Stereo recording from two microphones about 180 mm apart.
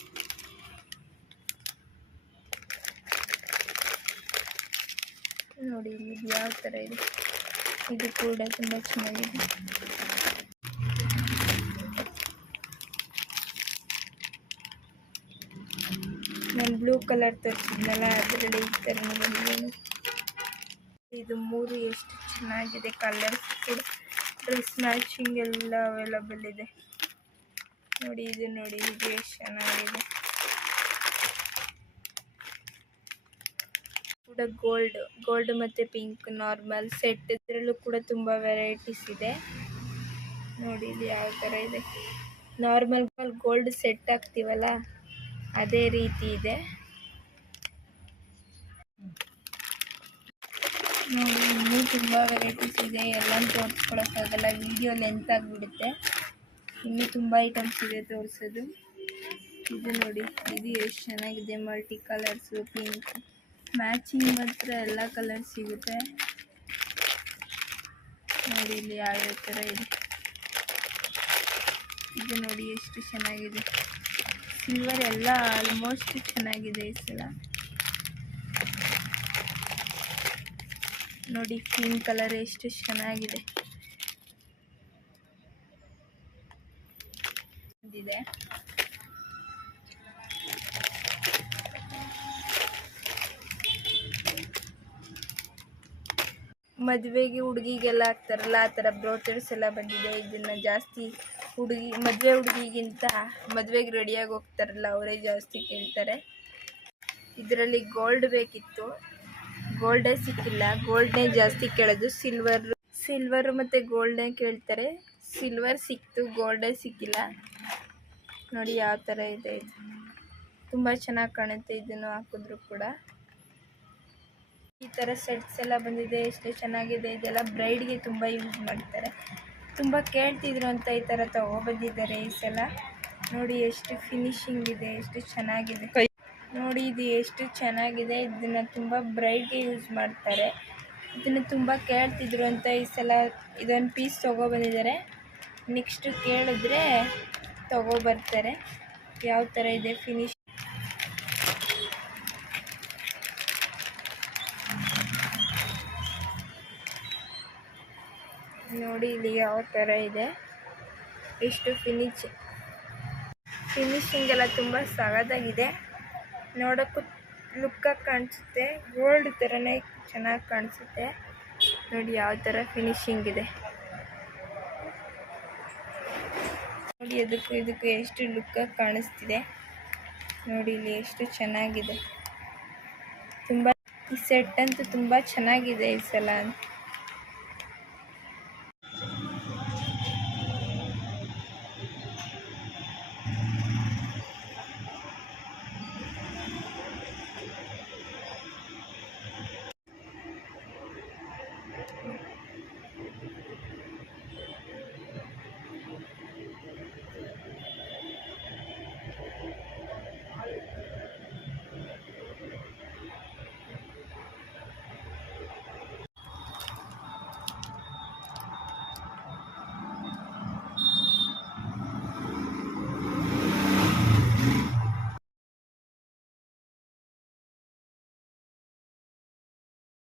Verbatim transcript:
ನೋಡಿ ಇದು ಯಾವ ಥರ ಇದೆ. ಇದು ಕೂಡ ತುಂಬ ಚೆನ್ನಾಗಿದೆ. ನಾನು ಬ್ಲೂ ಕಲರ್ ತರಿಸಿದ್ನಲ್ಲ ಅದರಲ್ಲಿ ಈ ಥರನೇ ಬಂದಿದೆ. ಇದು ಮೂರು ಎಷ್ಟು ಚೆನ್ನಾಗಿದೆ. ಕಲರ್ಸ್ ಕೂಡ ಡ್ರೆಸ್ ಮ್ಯಾಚಿಂಗ್ ಎಲ್ಲ ಅವೈಲಬಲ್ ಇದೆ. ನೋಡಿ ಇದು ನೋಡಿ ಇದು ಎಷ್ಟು ಚೆನ್ನಾಗಿದೆ. ಕೂಡ ಗೋಲ್ಡ್ ಗೋಲ್ಡ್ ಮತ್ತು ಪಿಂಕ್ ನಾರ್ಮಲ್ ಸೆಟ್, ಇದರಲ್ಲೂ ಕೂಡ ತುಂಬ ವೆರೈಟೀಸ್ ಇದೆ. ನೋಡಿ ಇಲ್ಲಿ ಯಾವ ಥರ ಇದೆ. ನಾರ್ಮಲ್ ಗೋಲ್ಡ್ ಸೆಟ್ ಹಾಕ್ತೀವಲ್ಲ ಅದೇ ರೀತಿ ಇದೆ. ನೋಡಿ ಇನ್ನೂ ತುಂಬ ವೆರೈಟೀಸ್ ಇದೆ. ಎಲ್ಲ ತೋರಿಸ್ಕೊಳಕ್ಕಾಗಲ್ಲ, ವಿಡಿಯೋ ಲೆಂತ್ ಆಗಿಬಿಡುತ್ತೆ. ಇನ್ನೂ ತುಂಬ ಐಟಮ್ಸ್ ಇದೆ ತೋರಿಸೋದು. ಇದು ನೋಡಿ ಇದು ಎಷ್ಟು ಚೆನ್ನಾಗಿದೆ. ಮಲ್ಟಿ ಕಲರ್ಸು, ಪಿಂಕ್ ಮ್ಯಾಚಿಂಗ್ ಮಾತ್ರ ಎಲ್ಲ ಕಲರ್ ಸಿಗುತ್ತೆ. ನೋಡಿ ಇಲ್ಲಿ ಯಾವ್ಯಾವ ಥರ ಇದೆ. ಇದು ನೋಡಿ ಎಷ್ಟು ಚೆನ್ನಾಗಿದೆ. ಸಿಲ್ವರ್ ಎಲ್ಲ ಆಲ್ಮೋಸ್ಟ್ ಚೆನ್ನಾಗಿದೆ ಈ ಸಲ. ನೋಡಿ ಪಿಂಕ್ ಕಲರ್ ಎಷ್ಟು ಚೆನ್ನಾಗಿದೆ. ಇದೆ ಮದುವೆಗೆ ಹುಡುಗಿಗೆಲ್ಲ ಹಾಕ್ತಾರಲ್ಲ ಆ ಥರ ಬ್ರೋಚರ್ಸ್ ಎಲ್ಲ ಬಂದಿದೆ. ಇದನ್ನು ಜಾಸ್ತಿ ಹುಡುಗಿ ಮದುವೆ ಹುಡುಗಿಗಿಂತ ಮದುವೆಗೆ ರೆಡಿಯಾಗಿ ಹೋಗ್ತಾರಲ್ಲ ಅವರೇ ಜಾಸ್ತಿ ಕೇಳ್ತಾರೆ. ಇದರಲ್ಲಿ ಗೋಲ್ಡ್ ಬೇಕಿತ್ತು, ಗೋಲ್ಡೇ ಸಿಕ್ಕಿಲ್ಲ. ಗೋಲ್ಡ್ನೇ ಜಾಸ್ತಿ ಕೇಳೋದು. ಸಿಲ್ವರ್ ಸಿಲ್ವರು ಮತ್ತು ಗೋಲ್ಡೇ ಕೇಳ್ತಾರೆ. ಸಿಲ್ವರ್ ಸಿಕ್ತು, ಗೋಲ್ಡೇ ಸಿಕ್ಕಿಲ್ಲ. ನೋಡಿ ಯಾವ ಥರ ಇದೆ. ಇದು ತುಂಬ ಚೆನ್ನಾಗಿ ಕಾಣುತ್ತೆ. ಇದನ್ನು ಹಾಕಿದ್ರು ಕೂಡ ಈ ಥರ ಸೆಟ್ಸ್ ಎಲ್ಲ ಬಂದಿದೆ. ಎಷ್ಟು ಚೆನ್ನಾಗಿದೆ. ಇದೆಲ್ಲ ಬ್ರೈಡ್ಗೆ ತುಂಬ ಯೂಸ್ ಮಾಡ್ತಾರೆ. ತುಂಬ ಕೇಳ್ತಿದ್ರು ಅಂತ ಈ ಥರ ತಗೊಬಂದಿದ್ದಾರೆ ಈ ಸಲ. ನೋಡಿ ಎಷ್ಟು ಫಿನಿಶಿಂಗ್ ಇದೆ, ಎಷ್ಟು ಚೆನ್ನಾಗಿದೆ. ನೋಡಿ ಇದು ಎಷ್ಟು ಚೆನ್ನಾಗಿದೆ. ಇದನ್ನು ತುಂಬ ಬ್ರೈಡ್ಗೆ ಯೂಸ್ ಮಾಡ್ತಾರೆ. ಇದನ್ನು ತುಂಬ ಕೇಳ್ತಿದ್ರು ಅಂತ ಈ ಸಲ ಇದೊಂದು ಪೀಸ್ ತೊಗೊಬಂದಿದ್ದಾರೆ. ನೆಕ್ಸ್ಟು ಕೇಳಿದ್ರೆ ತೊಗೊಬರ್ತಾರೆ. ಯಾವ ಥರ ಇದೆ ಫಿನಿಶ್. ನೋಡಿ ಇಲ್ಲಿ ಯಾವ ಥರ ಇದೆ. ಎಷ್ಟು ಫಿನಿಶ್ ಫಿನಿಶಿಂಗ್ ಎಲ್ಲ ತುಂಬ ಸಗದಾಗಿದೆ. ನೋಡೋಕ್ಕೂ ಲುಕ್ಕಾಗಿ ಕಾಣಿಸುತ್ತೆ. ಗೋಲ್ಡ್ ಥರನೇ ಚೆನ್ನಾಗಿ ಕಾಣಿಸುತ್ತೆ. ನೋಡಿ ಯಾವ ಥರ ಫಿನಿಶಿಂಗ್ ಇದೆ. ನೋಡಿ ಅದಕ್ಕೂ ಇದಕ್ಕೂ ಎಷ್ಟು ಲುಕ್ಕಾಗಿ ಕಾಣಿಸ್ತಿದೆ. ನೋಡಿ ಇಲ್ಲಿ ಎಷ್ಟು ಚೆನ್ನಾಗಿದೆ. ತುಂಬ ಈ ಸೆಟ್ ಅಂತೂ ತುಂಬ ಚೆನ್ನಾಗಿದೆ ಈ ಸಲ.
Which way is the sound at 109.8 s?
15° right (ahead or behind).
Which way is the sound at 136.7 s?
25° right (ahead or behind).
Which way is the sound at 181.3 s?
40° right (ahead or behind).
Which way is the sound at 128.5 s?
10° right (ahead or behind).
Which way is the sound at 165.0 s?
15° right (ahead or behind).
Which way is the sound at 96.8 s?
20° right (ahead or behind).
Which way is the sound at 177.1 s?
45° right (ahead or behind).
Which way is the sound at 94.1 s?
50° right (ahead or behind).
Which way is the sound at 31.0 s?
5° left (ahead or behind).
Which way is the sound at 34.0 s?
15° right (ahead or behind).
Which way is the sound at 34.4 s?
25° right (ahead or behind).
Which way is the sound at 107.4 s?
20° right (ahead or behind).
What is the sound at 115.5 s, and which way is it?
Speech, 25° right (ahead or behind).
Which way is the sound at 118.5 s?
20° right (ahead or behind).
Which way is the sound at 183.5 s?
40° right (ahead or behind).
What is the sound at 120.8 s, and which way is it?
Speech, 20° right (ahead or behind).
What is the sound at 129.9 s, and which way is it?
Speech, 20° right (ahead or behind).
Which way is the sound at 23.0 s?
Centre (ahead or behind).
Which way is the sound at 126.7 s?
20° right (ahead or behind).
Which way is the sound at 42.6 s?
40° right (ahead or behind).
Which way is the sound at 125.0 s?
20° right (ahead or behind).